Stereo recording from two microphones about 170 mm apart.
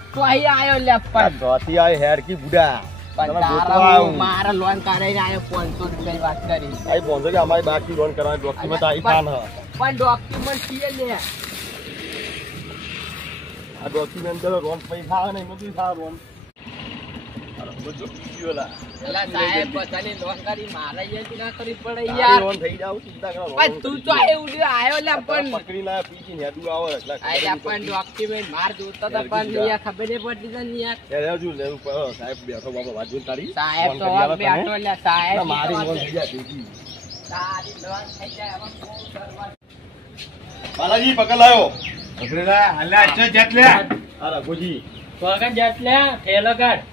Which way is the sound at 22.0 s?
Centre (ahead or behind).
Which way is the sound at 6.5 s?
25° right (ahead or behind).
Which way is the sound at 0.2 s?
30° right (ahead or behind).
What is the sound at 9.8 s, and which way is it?
Speech, 25° right (ahead or behind).